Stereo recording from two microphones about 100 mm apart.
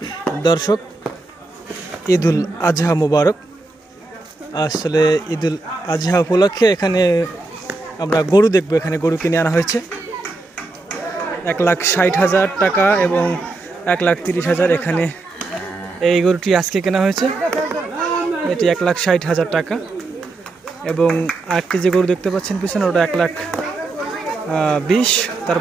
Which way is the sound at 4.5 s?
40° left (ahead or behind).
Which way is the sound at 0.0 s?
45° left (ahead or behind).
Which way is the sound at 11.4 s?
25° left (ahead or behind).